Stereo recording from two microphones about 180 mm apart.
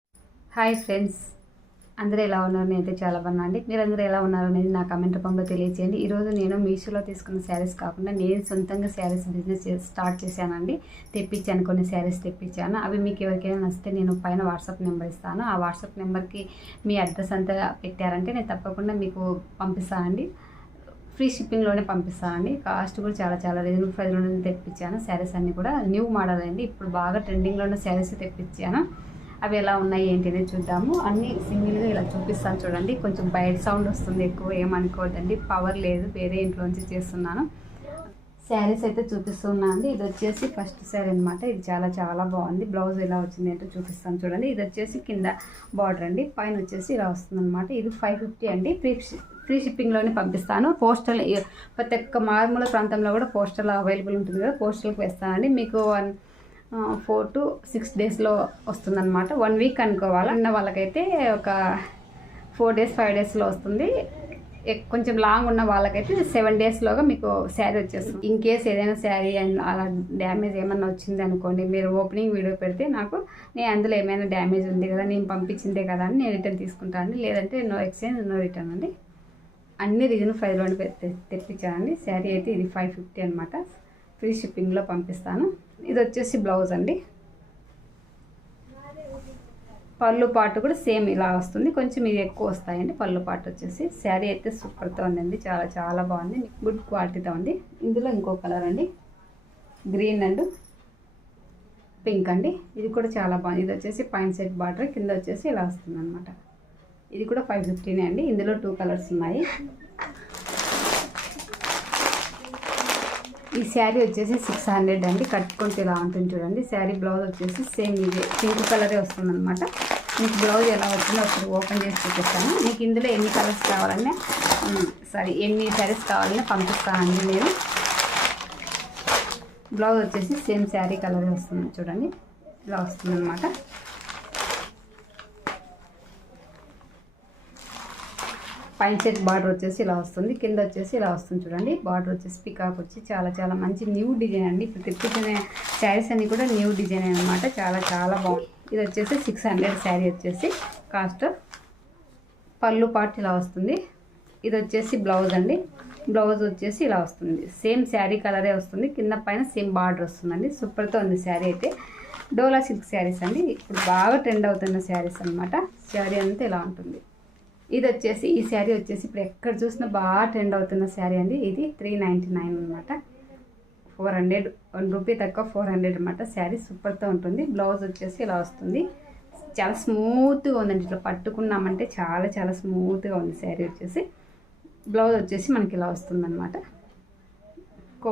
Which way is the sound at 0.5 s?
5° right (ahead or behind).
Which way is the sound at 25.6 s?
5° right (ahead or behind).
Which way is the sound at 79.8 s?
Centre (ahead or behind).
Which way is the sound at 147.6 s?
5° right (ahead or behind).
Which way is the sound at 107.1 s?
10° right (ahead or behind).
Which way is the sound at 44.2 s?
5° right (ahead or behind).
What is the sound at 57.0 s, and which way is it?
A woman's voice, 5° right (ahead or behind).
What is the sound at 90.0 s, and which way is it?
Speech, 5° right (ahead or behind).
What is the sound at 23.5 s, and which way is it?
A woman's voice, 5° right (ahead or behind).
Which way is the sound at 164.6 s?
5° right (ahead or behind).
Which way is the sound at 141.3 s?
10° right (ahead or behind).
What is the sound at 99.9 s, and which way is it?
Speech, 5° right (ahead or behind).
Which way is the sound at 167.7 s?
5° right (ahead or behind).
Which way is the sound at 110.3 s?
20° left (ahead or behind).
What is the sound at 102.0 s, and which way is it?
A woman's voice, 15° right (ahead or behind).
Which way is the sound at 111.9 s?
10° right (ahead or behind).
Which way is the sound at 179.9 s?
5° right (ahead or behind).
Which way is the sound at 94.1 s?
5° right (ahead or behind).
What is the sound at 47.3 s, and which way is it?
A woman's voice, 20° right (ahead or behind).